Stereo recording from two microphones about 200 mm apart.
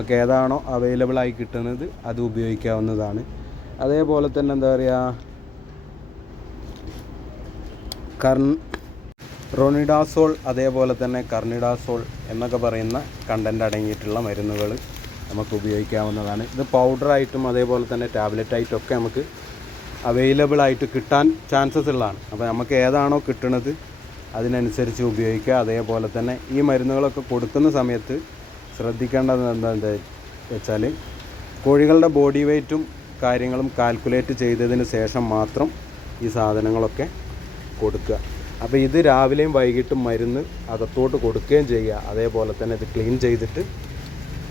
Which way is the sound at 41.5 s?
5° left (ahead or behind).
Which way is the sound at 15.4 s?
20° left (ahead or behind).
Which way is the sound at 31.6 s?
10° left (ahead or behind).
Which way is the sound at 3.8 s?
15° left (ahead or behind).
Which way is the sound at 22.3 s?
Centre (ahead or behind).